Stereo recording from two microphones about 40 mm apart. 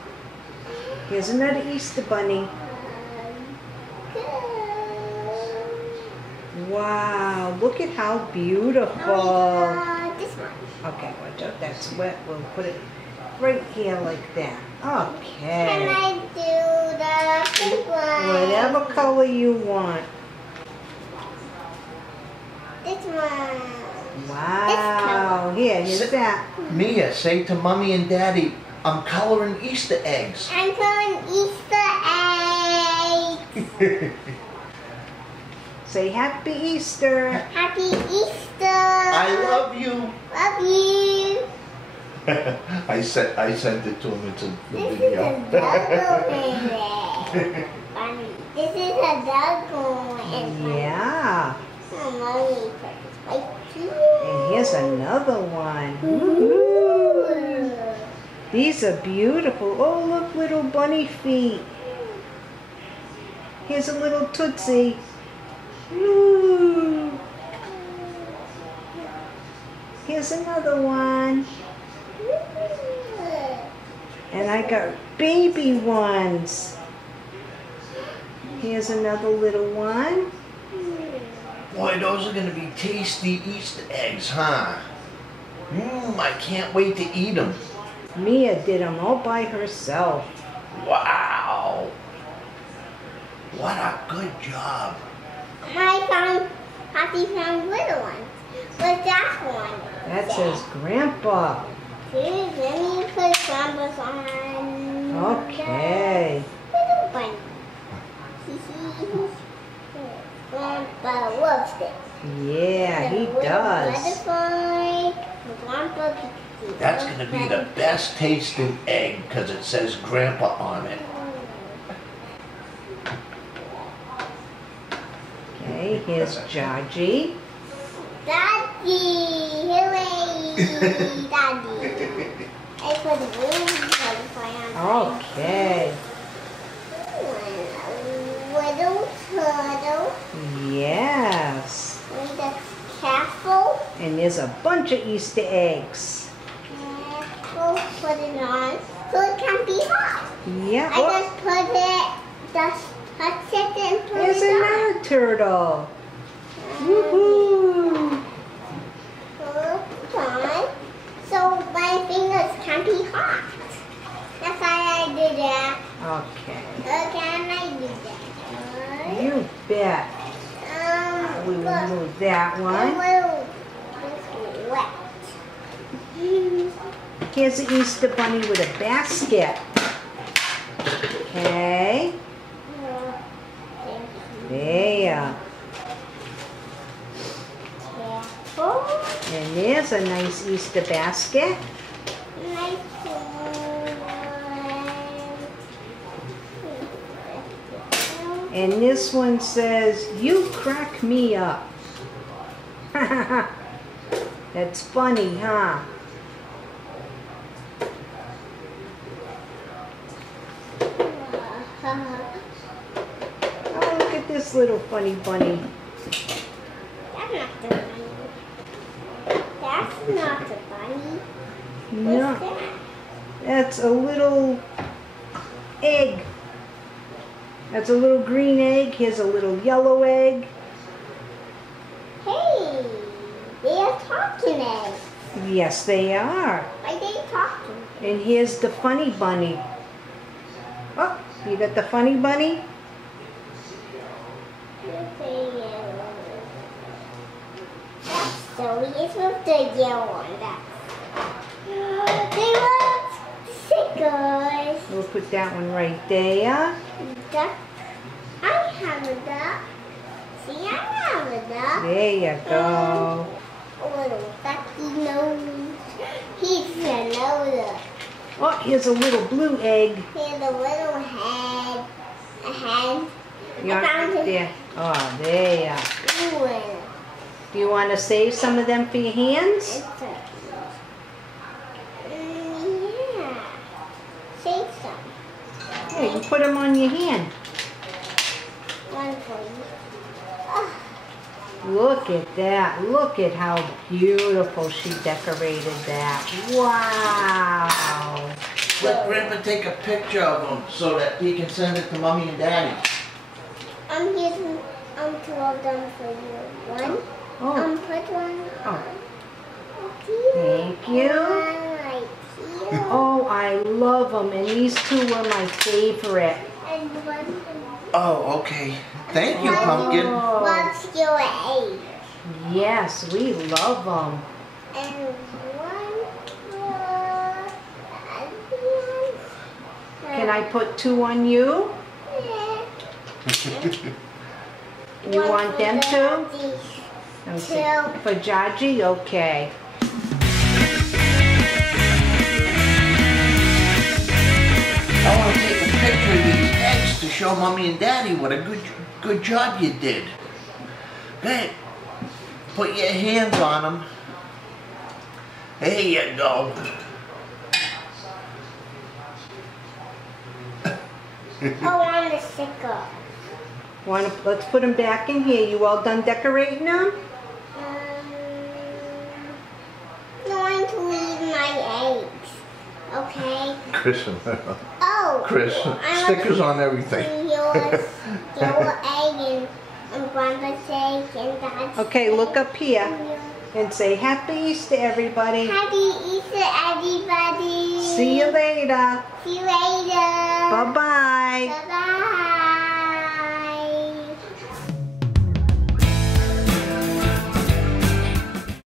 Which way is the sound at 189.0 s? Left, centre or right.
Centre.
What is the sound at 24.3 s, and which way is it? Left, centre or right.
Cat, centre.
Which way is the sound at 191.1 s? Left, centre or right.
Centre.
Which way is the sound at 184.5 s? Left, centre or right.
Centre.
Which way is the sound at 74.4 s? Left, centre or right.
Centre.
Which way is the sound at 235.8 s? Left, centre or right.
Centre.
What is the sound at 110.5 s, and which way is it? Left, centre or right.
A child's voice, centre.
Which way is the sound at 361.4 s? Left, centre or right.
Centre.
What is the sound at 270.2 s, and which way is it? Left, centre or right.
Child singing, centre.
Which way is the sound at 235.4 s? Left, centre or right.
Centre.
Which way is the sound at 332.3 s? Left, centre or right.
Centre.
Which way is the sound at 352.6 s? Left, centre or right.
Centre.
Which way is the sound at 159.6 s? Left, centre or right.
Centre.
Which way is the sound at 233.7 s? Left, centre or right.
Centre.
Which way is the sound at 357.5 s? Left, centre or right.
Centre.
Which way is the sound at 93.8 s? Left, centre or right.
Centre.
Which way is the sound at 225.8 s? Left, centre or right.
Centre.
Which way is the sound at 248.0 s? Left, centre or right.
Centre.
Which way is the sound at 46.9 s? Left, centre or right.
Centre.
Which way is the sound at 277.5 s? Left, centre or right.
Centre.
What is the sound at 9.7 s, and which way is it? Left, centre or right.
Child singing, centre.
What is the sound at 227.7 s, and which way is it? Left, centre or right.
A woman's voice, left.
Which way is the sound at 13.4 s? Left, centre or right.
Centre.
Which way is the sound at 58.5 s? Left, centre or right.
Centre.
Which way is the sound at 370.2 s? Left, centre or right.
Centre.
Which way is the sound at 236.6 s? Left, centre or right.
Centre.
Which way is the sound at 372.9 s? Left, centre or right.
Centre.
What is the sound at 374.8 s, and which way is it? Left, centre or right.
Babbling, centre.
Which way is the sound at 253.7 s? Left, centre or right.
Centre.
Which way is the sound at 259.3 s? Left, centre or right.
Centre.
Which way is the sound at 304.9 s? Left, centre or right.
Centre.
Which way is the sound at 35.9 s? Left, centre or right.
Centre.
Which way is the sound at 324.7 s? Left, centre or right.
Centre.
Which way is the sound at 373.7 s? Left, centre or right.
Centre.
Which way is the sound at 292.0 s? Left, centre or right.
Centre.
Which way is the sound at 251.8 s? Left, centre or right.
Centre.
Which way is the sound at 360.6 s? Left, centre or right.
Centre.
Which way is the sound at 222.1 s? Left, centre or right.
Centre.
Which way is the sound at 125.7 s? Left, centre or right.
Centre.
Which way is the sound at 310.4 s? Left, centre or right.
Centre.